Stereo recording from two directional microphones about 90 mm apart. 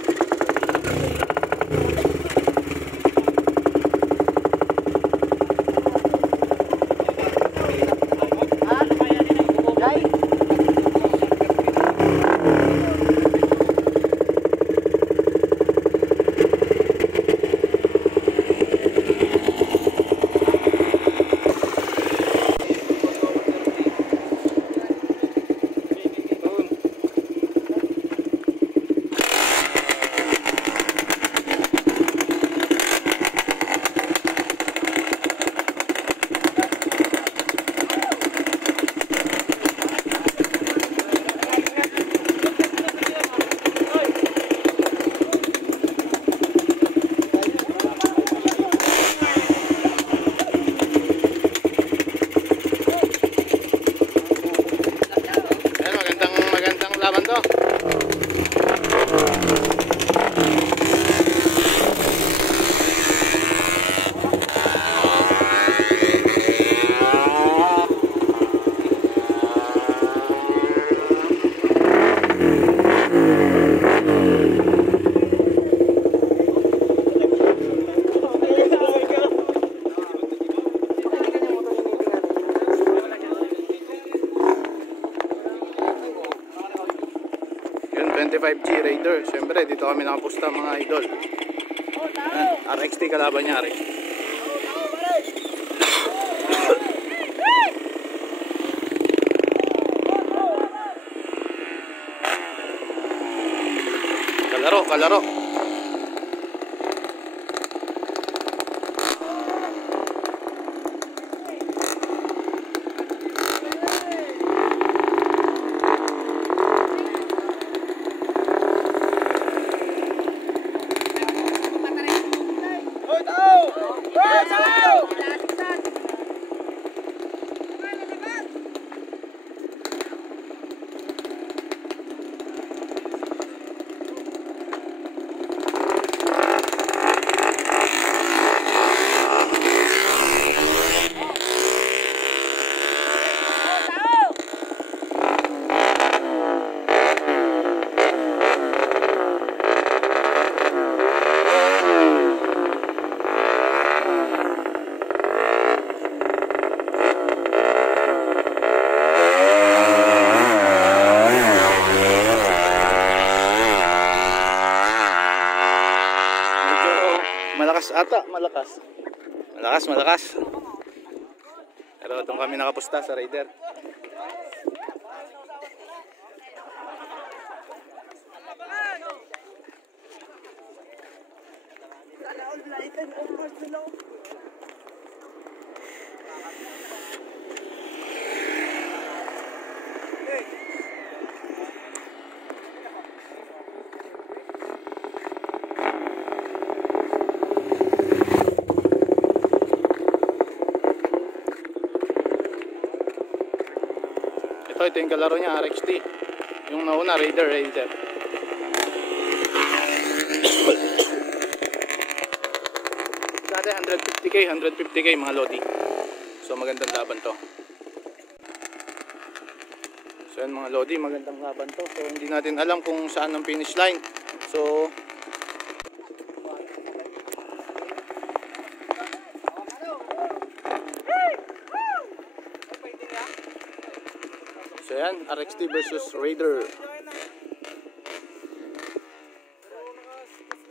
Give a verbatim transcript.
twenty-five G Raider. Siyempre dito kami nakapusta mga idol. R X T kalaban niya, R X T. Kalaro, kalaro. Malakas ata, malakas. Malakas, malakas. Pero doon kami nakapusta sa Raider. Ito yung kalaro niya, R X T. Yung nauna, Raider, Raider. Dati one fifty K, one fifty K mga lodi. So magandang laban to. So yan mga lodi, magandang laban to. So hindi natin alam kung saan ang finish line. So So yan, R X T versus Raider.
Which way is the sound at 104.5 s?
Centre (ahead or behind).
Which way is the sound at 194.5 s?
10° left (ahead or behind).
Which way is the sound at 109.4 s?
15° left (ahead or behind).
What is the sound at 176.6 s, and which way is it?
Chatter, 35° right (ahead or behind).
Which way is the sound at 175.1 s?
45° right (ahead or behind).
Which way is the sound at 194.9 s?
5° right (ahead or behind).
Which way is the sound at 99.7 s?
55° right (ahead or behind).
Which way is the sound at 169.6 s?
35° right (ahead or behind).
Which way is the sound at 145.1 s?
Centre (ahead or behind).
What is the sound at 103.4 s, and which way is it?
Vehicle, 20° left (ahead or behind).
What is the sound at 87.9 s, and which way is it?
Speech, 20° right (ahead or behind).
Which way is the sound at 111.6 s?
30° left (ahead or behind).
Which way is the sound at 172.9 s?
40° right (ahead or behind).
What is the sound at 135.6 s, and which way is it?
Vehicle, 5° left (ahead or behind).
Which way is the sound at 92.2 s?
25° right (ahead or behind).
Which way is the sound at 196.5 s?
15° right (ahead or behind).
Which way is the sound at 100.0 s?
35° right (ahead or behind).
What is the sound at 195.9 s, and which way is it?
Vehicle, 15° right (ahead or behind).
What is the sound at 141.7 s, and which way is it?
Vehicle, 50° right (ahead or behind).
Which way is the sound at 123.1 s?
45° right (ahead or behind).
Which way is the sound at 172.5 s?
25° right (ahead or behind).